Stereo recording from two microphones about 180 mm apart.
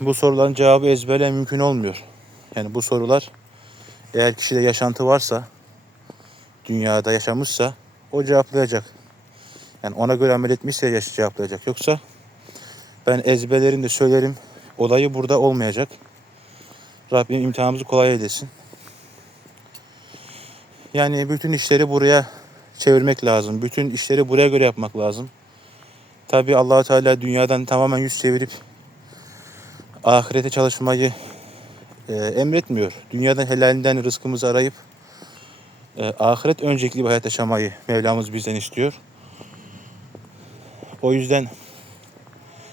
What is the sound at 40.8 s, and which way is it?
Speech, 45° right (ahead or behind).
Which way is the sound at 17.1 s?
30° right (ahead or behind).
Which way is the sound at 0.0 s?
15° right (ahead or behind).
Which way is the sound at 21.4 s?
25° right (ahead or behind).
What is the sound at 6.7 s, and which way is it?
A man's voice, 25° right (ahead or behind).